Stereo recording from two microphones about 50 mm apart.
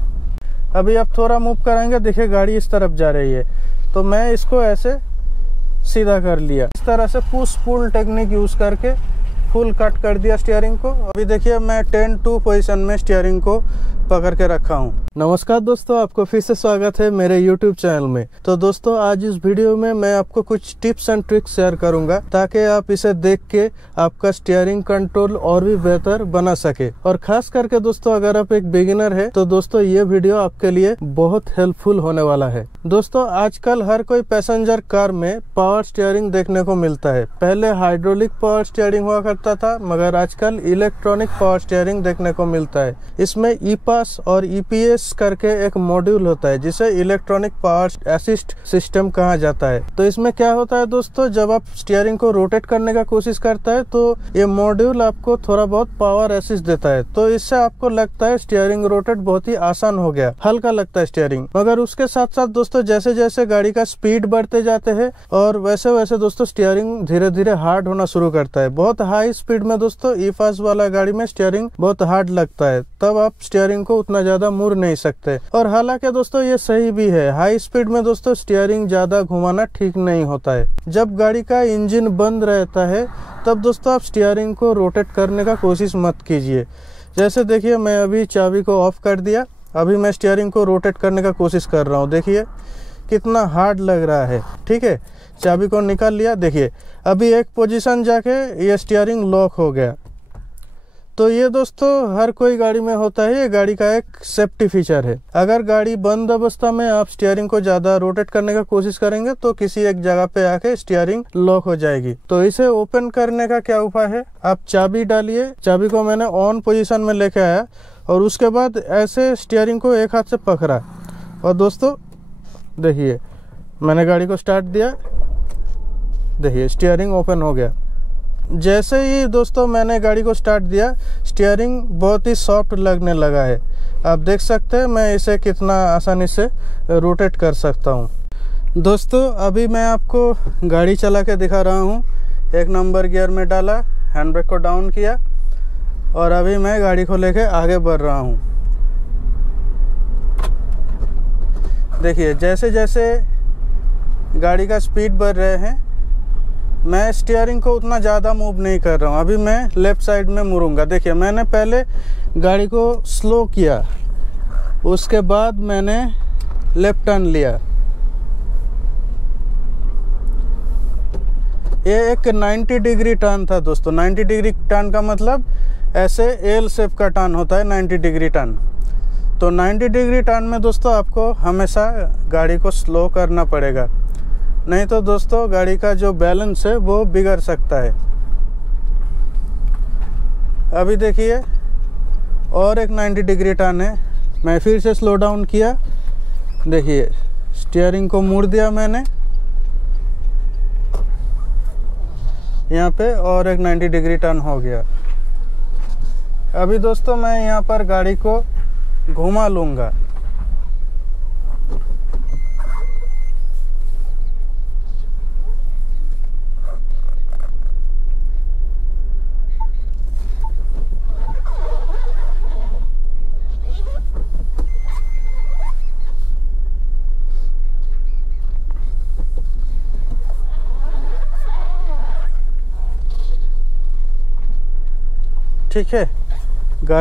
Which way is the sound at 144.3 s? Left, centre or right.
Centre.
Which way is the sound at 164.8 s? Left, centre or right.
Right.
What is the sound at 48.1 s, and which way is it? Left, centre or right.
Speech, right.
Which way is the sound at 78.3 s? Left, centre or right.
Right.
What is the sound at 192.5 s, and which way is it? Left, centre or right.
Speech, centre.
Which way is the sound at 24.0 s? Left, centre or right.
Centre.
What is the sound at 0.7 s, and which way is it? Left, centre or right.
Speech, left.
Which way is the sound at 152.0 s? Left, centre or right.
Centre.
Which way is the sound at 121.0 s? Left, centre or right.
Centre.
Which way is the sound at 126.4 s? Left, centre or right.
Right.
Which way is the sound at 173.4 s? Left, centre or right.
Centre.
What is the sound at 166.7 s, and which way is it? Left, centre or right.
Speech, centre.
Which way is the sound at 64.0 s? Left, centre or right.
Right.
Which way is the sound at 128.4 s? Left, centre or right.
Centre.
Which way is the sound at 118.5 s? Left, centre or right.
Centre.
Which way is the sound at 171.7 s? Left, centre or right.
Centre.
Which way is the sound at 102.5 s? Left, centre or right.
Right.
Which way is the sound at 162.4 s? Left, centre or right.
Right.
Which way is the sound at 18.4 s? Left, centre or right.
Centre.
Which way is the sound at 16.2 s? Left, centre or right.
Centre.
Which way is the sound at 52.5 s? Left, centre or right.
Right.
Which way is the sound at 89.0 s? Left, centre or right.
Centre.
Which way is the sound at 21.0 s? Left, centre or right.
Right.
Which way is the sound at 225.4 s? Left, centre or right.
Left.